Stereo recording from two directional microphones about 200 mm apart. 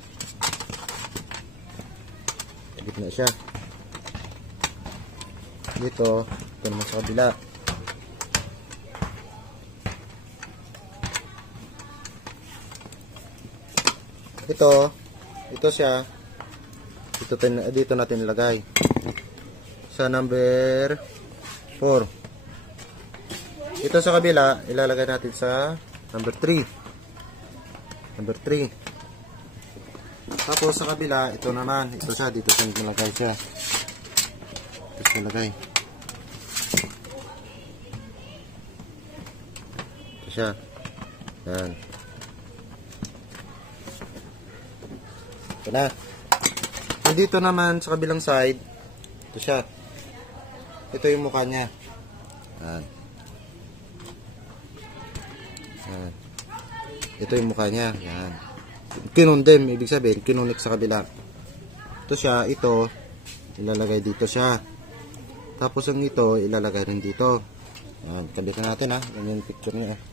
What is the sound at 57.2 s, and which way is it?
A man's voice, 50° right (ahead or behind).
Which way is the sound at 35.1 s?
55° right (ahead or behind).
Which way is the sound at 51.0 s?
35° right (ahead or behind).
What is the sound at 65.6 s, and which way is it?
A man's voice, 45° right (ahead or behind).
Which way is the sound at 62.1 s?
35° right (ahead or behind).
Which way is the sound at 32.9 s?
45° right (ahead or behind).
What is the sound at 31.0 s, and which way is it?
Speech, 10° right (ahead or behind).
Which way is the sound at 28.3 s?
10° right (ahead or behind).